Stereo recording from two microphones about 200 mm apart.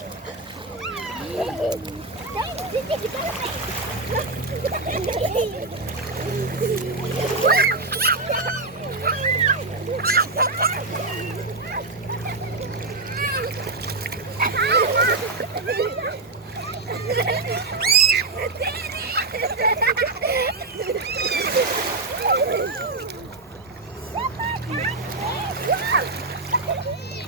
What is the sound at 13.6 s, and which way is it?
Splash, 50° right (ahead or behind).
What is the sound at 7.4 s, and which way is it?
Speech, 50° right (ahead or behind).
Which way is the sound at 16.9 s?
50° right (ahead or behind).